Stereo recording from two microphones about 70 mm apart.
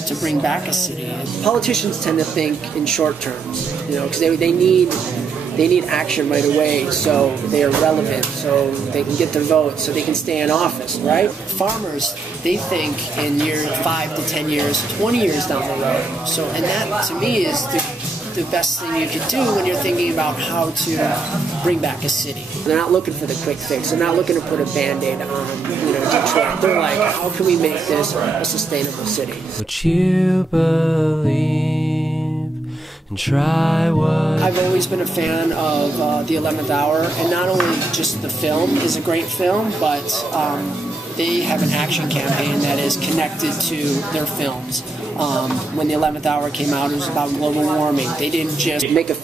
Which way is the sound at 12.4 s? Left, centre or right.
Centre.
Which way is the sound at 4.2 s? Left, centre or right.
Centre.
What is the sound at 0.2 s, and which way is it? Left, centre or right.
Speech, centre.